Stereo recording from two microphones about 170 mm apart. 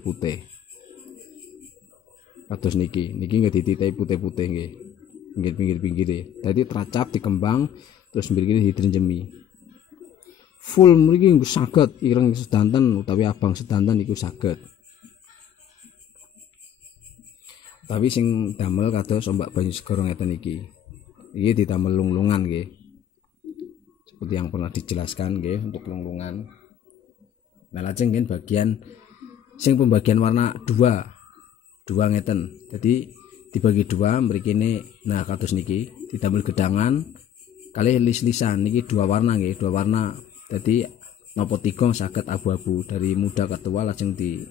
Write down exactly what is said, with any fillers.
putih. Kados niki, niki nggih dititihi putih-putih nggih. Nggih pinggir-pinggire. Dadi tracap dikembang terus mriki didrenjemi. Full mriki saged ireng sedanten utawi abang sedanten iku saged. Tapi sing damel kados ombak banyu segara ngeten iki. Iki didamel lunglungan nggih. Seperti yang pernah dijelaskan nggih untuk lunglungan. Nah lajeng nggih bagian sing pembagian warna dua. Dua ngeten. Jadi dibagi dua mrikine nah kados niki didamel gedangan kalih lis-lisan niki dua warna nggih, dua warna. Jadi nopo tiga saged abu-abu dari muda ke tua lajeng di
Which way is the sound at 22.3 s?
30° left (ahead or behind).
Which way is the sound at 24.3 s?
30° left (ahead or behind).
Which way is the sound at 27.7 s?
40° left (ahead or behind).